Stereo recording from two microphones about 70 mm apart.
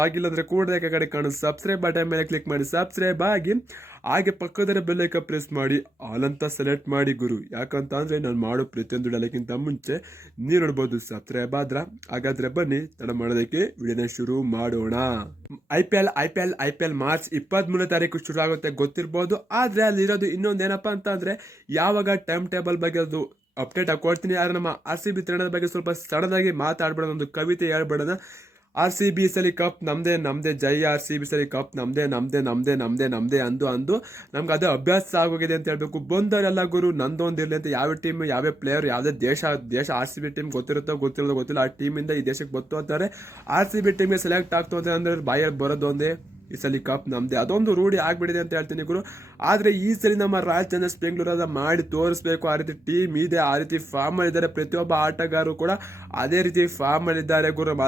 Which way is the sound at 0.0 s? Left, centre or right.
Right.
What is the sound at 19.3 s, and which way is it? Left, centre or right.
Speech, right.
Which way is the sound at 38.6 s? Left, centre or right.
Right.